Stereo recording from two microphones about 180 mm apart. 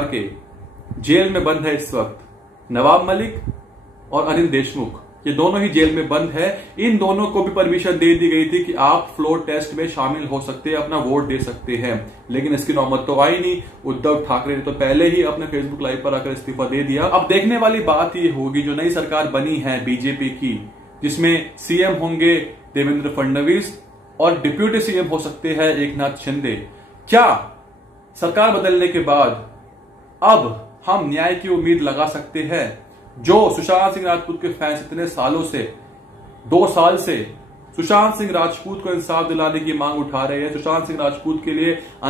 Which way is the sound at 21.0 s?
10° right (ahead or behind).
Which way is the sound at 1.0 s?
10° right (ahead or behind).